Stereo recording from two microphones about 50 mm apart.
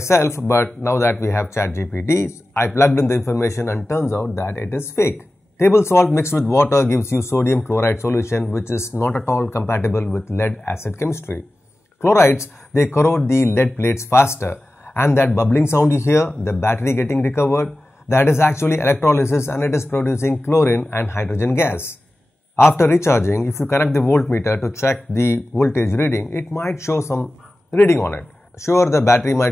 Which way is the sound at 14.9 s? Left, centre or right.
Left.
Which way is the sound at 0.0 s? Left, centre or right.
Left.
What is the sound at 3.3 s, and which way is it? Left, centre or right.
Speech, left.